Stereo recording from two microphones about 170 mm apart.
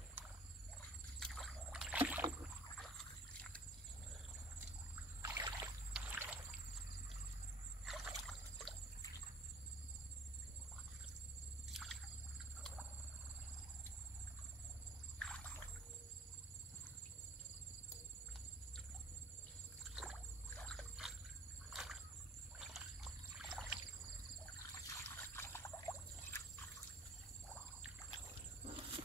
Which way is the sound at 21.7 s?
Centre (ahead or behind).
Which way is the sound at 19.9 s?
5° right (ahead or behind).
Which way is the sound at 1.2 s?
Centre (ahead or behind).